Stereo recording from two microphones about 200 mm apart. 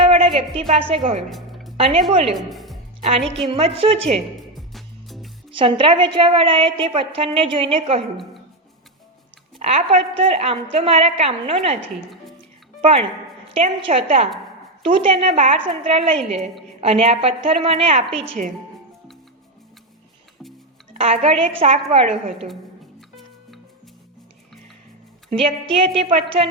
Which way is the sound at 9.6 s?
30° right (ahead or behind).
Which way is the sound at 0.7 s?
30° right (ahead or behind).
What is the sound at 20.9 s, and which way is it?
A woman's voice, 30° right (ahead or behind).